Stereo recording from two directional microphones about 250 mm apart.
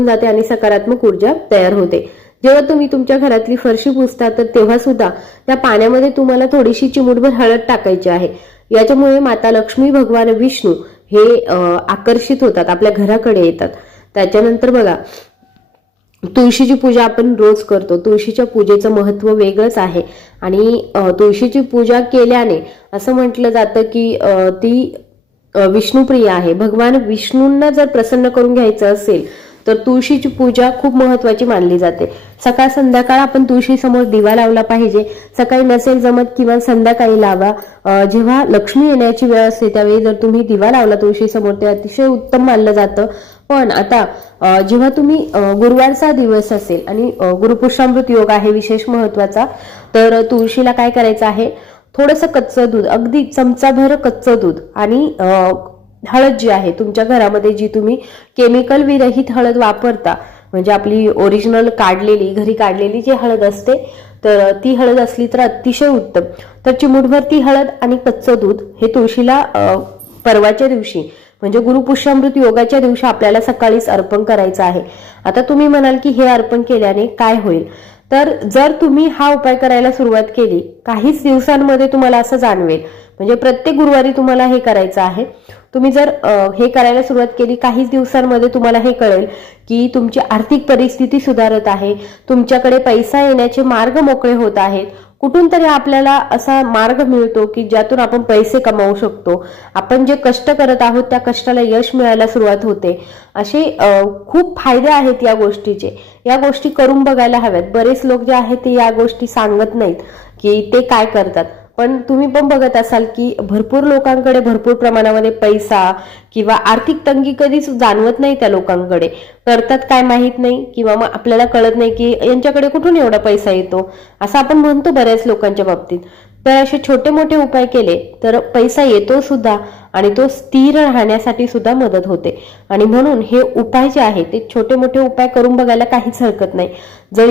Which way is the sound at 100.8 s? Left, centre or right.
Centre.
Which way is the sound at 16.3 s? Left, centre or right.
Centre.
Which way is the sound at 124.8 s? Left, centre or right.
Centre.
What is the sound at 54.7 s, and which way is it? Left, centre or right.
A woman's voice, centre.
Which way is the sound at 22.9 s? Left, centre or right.
Centre.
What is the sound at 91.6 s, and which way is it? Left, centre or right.
Speech, centre.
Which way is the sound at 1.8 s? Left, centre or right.
Centre.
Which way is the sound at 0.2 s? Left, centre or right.
Centre.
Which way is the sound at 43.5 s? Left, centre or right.
Centre.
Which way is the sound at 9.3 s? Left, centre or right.
Centre.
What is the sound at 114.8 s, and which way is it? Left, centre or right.
A woman's voice, centre.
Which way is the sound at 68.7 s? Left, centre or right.
Centre.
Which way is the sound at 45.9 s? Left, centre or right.
Centre.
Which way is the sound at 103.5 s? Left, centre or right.
Centre.